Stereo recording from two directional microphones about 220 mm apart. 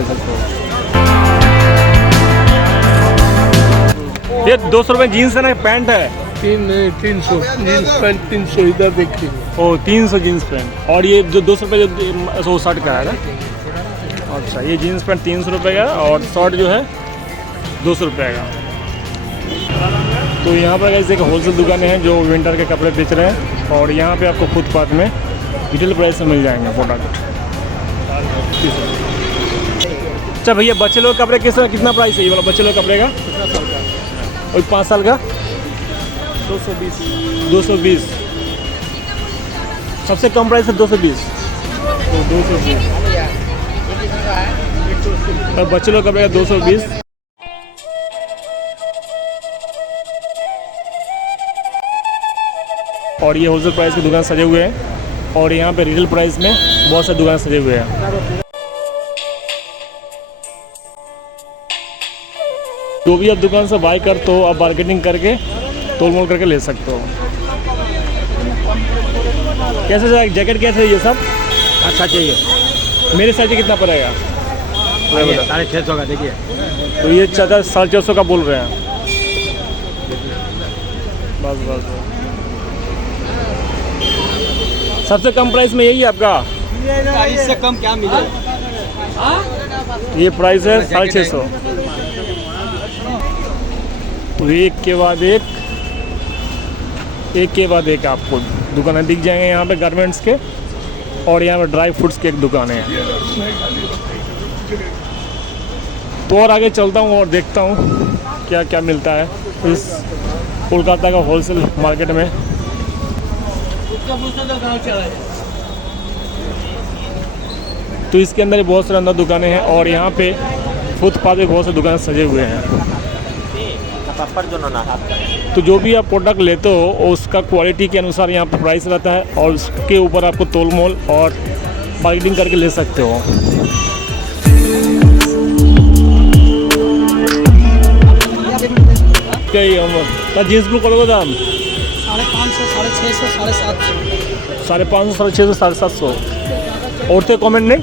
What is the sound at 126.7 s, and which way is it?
Speech, 35° left (ahead or behind).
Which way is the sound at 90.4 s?
10° left (ahead or behind).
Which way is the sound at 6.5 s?
55° right (ahead or behind).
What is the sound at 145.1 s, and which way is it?
Speech, 20° left (ahead or behind).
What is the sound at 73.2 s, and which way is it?
Speech, 35° left (ahead or behind).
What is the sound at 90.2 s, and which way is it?
Speech, 20° left (ahead or behind).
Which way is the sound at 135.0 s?
Centre (ahead or behind).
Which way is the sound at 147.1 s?
25° left (ahead or behind).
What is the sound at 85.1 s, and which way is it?
Speech, 20° left (ahead or behind).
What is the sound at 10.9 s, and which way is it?
Speech, 25° right (ahead or behind).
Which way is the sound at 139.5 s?
30° left (ahead or behind).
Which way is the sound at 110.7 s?
30° left (ahead or behind).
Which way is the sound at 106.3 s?
35° left (ahead or behind).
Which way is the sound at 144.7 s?
35° left (ahead or behind).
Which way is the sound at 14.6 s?
10° right (ahead or behind).